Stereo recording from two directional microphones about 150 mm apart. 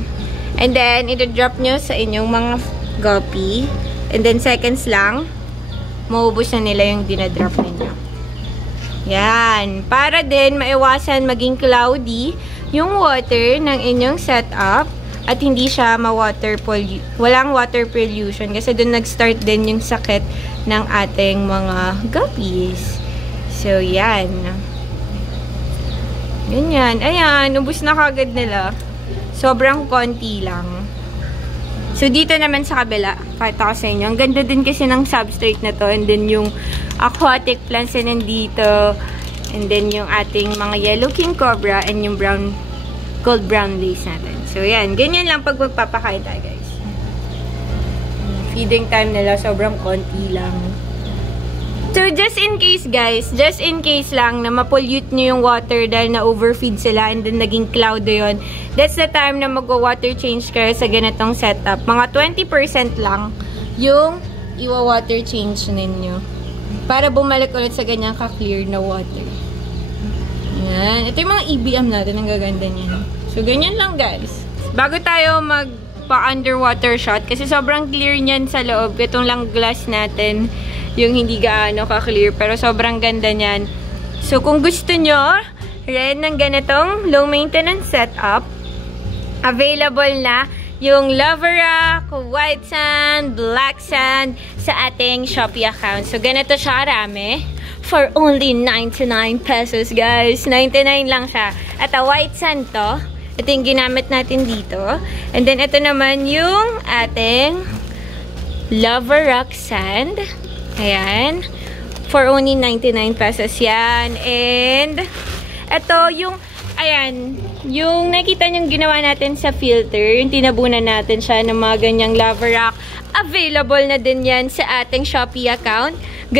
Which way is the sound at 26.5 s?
Centre (ahead or behind).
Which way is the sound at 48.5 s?
15° right (ahead or behind).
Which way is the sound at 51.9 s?
15° left (ahead or behind).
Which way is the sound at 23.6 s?
Centre (ahead or behind).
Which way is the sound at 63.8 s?
25° right (ahead or behind).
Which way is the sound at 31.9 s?
5° left (ahead or behind).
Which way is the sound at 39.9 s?
10° right (ahead or behind).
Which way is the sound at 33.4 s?
15° right (ahead or behind).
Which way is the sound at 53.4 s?
5° right (ahead or behind).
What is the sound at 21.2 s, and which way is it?
A woman's voice, centre (ahead or behind).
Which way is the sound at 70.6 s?
35° right (ahead or behind).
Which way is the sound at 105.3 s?
5° right (ahead or behind).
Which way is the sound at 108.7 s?
Centre (ahead or behind).